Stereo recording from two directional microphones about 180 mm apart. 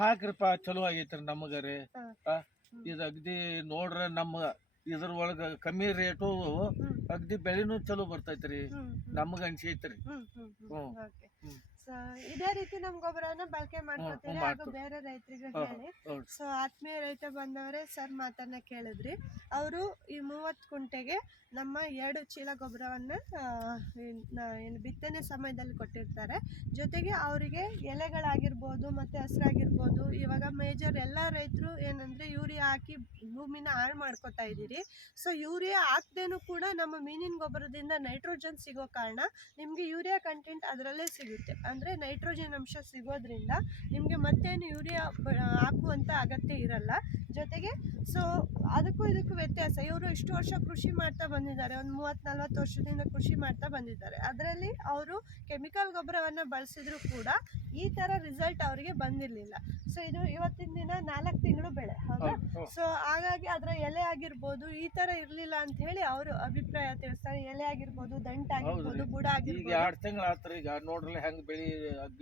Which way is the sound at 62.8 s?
15° right (ahead or behind).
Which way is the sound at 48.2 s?
15° right (ahead or behind).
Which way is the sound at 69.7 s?
15° left (ahead or behind).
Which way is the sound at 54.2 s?
15° right (ahead or behind).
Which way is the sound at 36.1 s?
20° right (ahead or behind).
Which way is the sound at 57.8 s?
10° right (ahead or behind).